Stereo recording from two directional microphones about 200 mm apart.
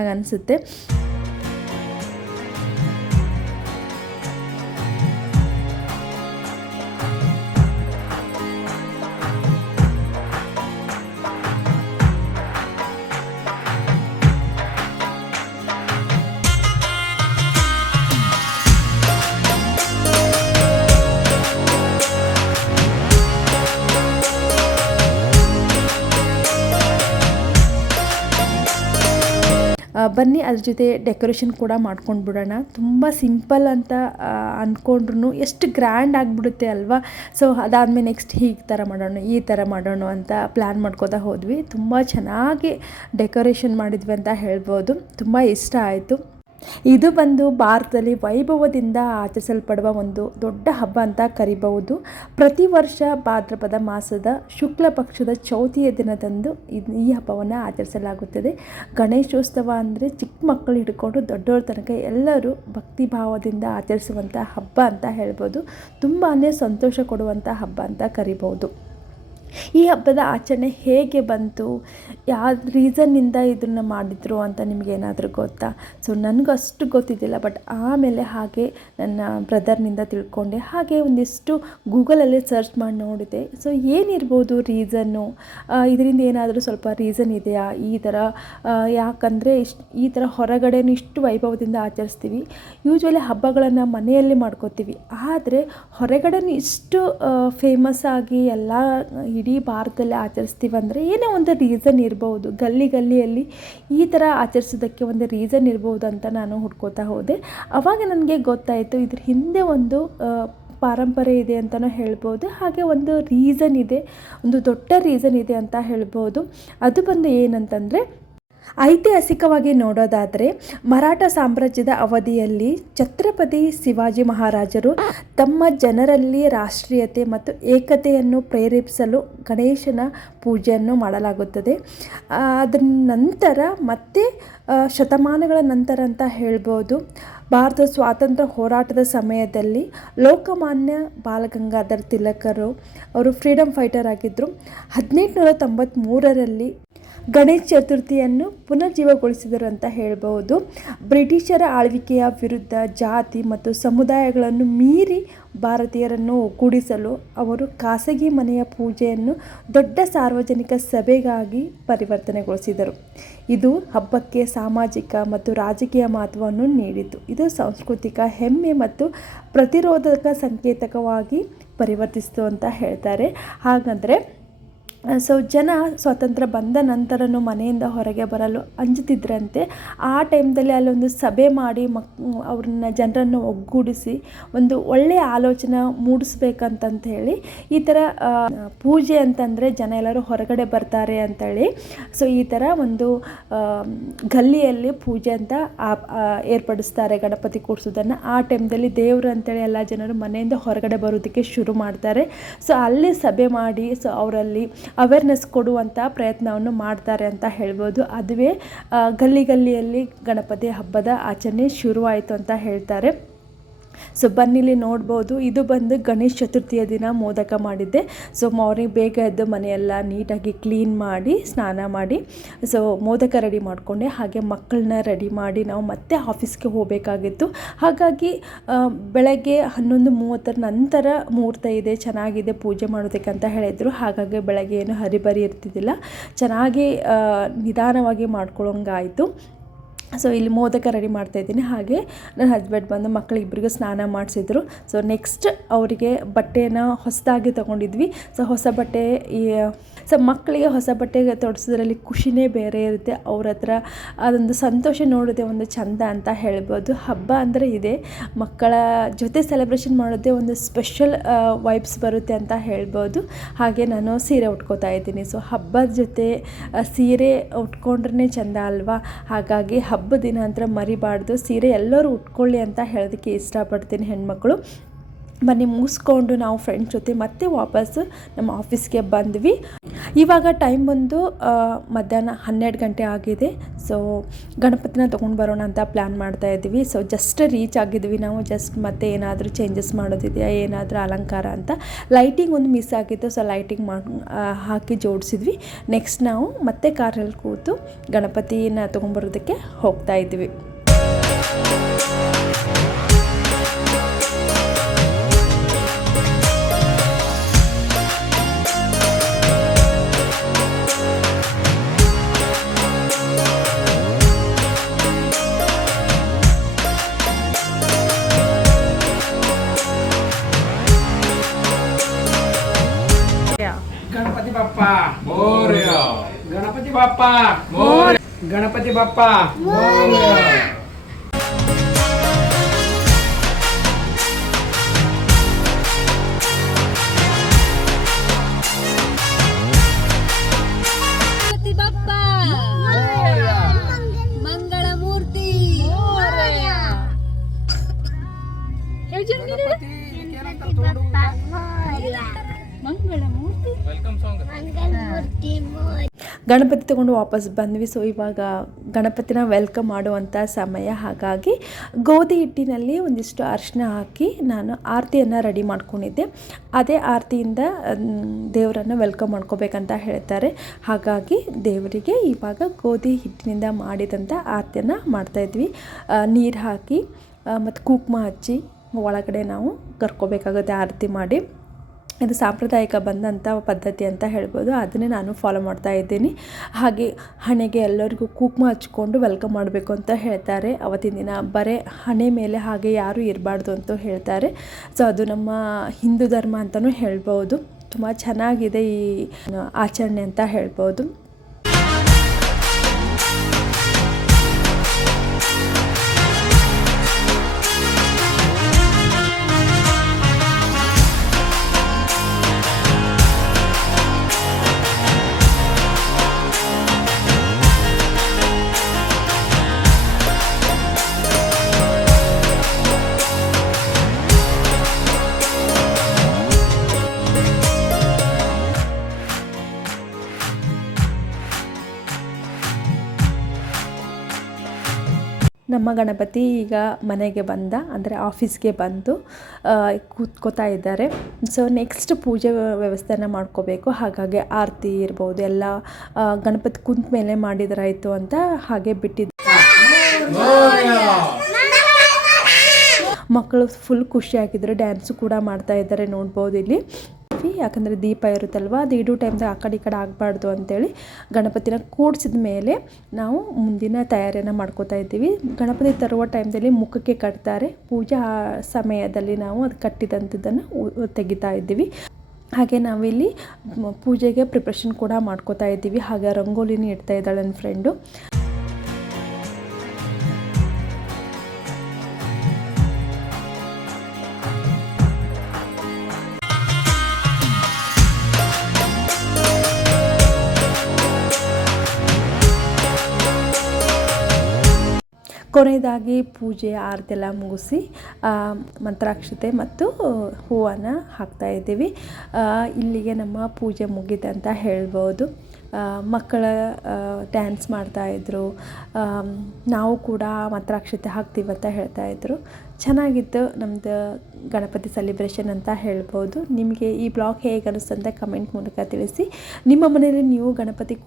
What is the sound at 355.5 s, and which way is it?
Speech, centre (ahead or behind).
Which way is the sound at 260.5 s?
Centre (ahead or behind).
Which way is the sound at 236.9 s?
5° right (ahead or behind).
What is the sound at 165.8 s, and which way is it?
A woman's voice, 10° right (ahead or behind).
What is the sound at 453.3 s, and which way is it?
Speech, centre (ahead or behind).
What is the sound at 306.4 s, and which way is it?
Music, centre (ahead or behind).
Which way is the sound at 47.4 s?
10° right (ahead or behind).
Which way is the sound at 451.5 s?
5° left (ahead or behind).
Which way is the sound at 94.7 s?
10° right (ahead or behind).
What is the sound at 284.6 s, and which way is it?
A woman's voice, centre (ahead or behind).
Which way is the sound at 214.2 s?
5° right (ahead or behind).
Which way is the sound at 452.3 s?
15° left (ahead or behind).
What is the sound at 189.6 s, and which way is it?
A woman's voice, 10° right (ahead or behind).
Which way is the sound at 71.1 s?
5° right (ahead or behind).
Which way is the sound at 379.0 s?
Centre (ahead or behind).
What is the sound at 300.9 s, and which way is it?
Music, centre (ahead or behind).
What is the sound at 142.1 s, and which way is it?
A woman's voice, 15° right (ahead or behind).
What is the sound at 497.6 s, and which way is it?
A woman's voice, 5° right (ahead or behind).